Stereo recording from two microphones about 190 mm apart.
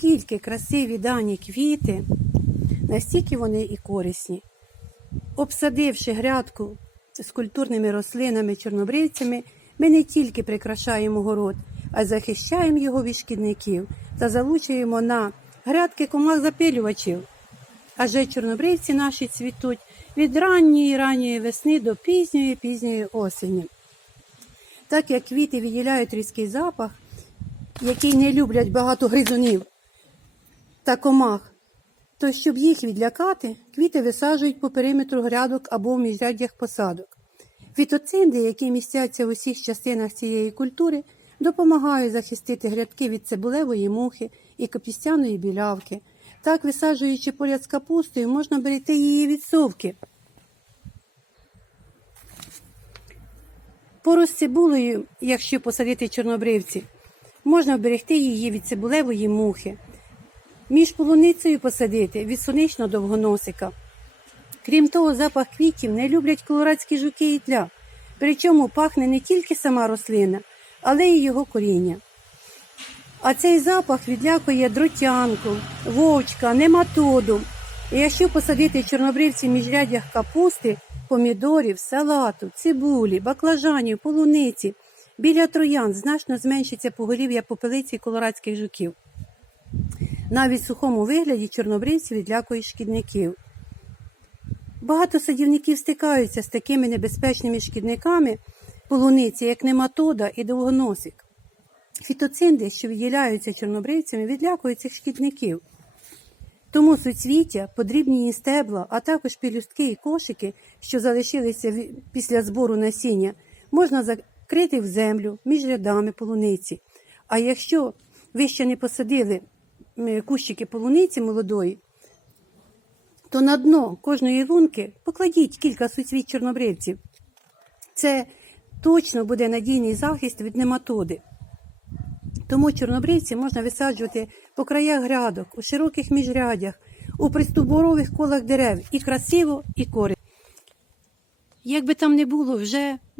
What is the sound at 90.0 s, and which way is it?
Speech, 15° right (ahead or behind).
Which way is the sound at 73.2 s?
10° right (ahead or behind).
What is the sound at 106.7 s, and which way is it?
A woman's voice, 15° right (ahead or behind).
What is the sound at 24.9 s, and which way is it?
A woman's voice, 15° right (ahead or behind).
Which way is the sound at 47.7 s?
20° right (ahead or behind).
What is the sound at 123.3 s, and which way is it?
Speech, 15° right (ahead or behind).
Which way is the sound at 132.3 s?
15° right (ahead or behind).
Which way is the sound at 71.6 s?
15° right (ahead or behind).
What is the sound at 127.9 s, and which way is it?
Speech, 15° right (ahead or behind).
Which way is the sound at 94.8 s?
15° right (ahead or behind).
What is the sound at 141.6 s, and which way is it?
Speech, centre (ahead or behind).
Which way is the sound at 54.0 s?
10° right (ahead or behind).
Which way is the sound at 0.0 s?
15° right (ahead or behind).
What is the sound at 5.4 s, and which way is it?
Speech, 10° right (ahead or behind).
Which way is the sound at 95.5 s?
15° right (ahead or behind).